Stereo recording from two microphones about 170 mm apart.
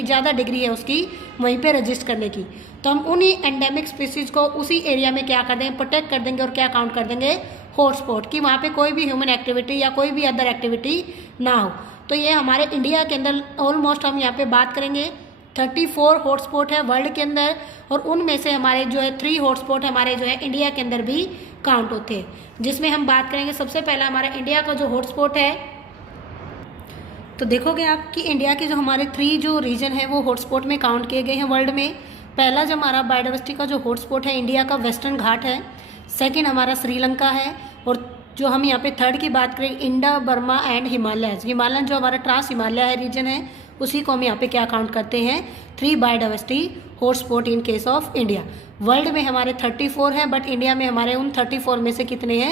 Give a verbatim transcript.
ज़्यादा डिग्री है उसकी वहीं पे रजिस्ट करने की, तो हम उन्हीं एंडेमिक स्पीसीज को उसी एरिया में क्या कर देंगे, प्रोटेक्ट कर देंगे और क्या काउंट कर देंगे, हॉटस्पॉट, कि वहाँ पे कोई भी ह्यूमन एक्टिविटी या कोई भी अदर एक्टिविटी ना हो। तो ये हमारे इंडिया के अंदर ऑलमोस्ट हम यहाँ पे बात करेंगे चौंतीस हॉटस्पॉट है वर्ल्ड के अंदर, और उनमें से हमारे जो है थ्री हॉटस्पॉट हमारे जो है इंडिया के अंदर भी काउंट होते हैं, जिसमें हम बात करेंगे सबसे पहला हमारा इंडिया का जो हॉटस्पॉट है। तो देखोगे आप कि इंडिया के जो हमारे थ्री जो रीजन है वो हॉटस्पॉट में काउंट किए गए हैं वर्ल्ड में। पहला जो हमारा बायोडाइवर्सिटी का जो हॉटस्पॉट है इंडिया का वेस्टर्न घाट है, सेकंड हमारा श्रीलंका है, और जो हम यहाँ पे थर्ड की बात करें इंडा बर्मा एंड हिमालयस, हिमालयन जो हमारा ट्रांस हिमालय रीजन है उसी को हम यहाँ पे क्या काउंट करते हैं, three biodiversity hotspot in case of India. World में हमारे चौंतीस हैं, बट इंडिया में हमारे उन चौंतीस में से कितने हैं,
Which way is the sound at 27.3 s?
60° left (ahead or behind).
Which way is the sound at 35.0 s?
40° left (ahead or behind).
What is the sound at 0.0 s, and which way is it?
A woman's voice, 45° left (ahead or behind).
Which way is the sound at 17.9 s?
45° left (ahead or behind).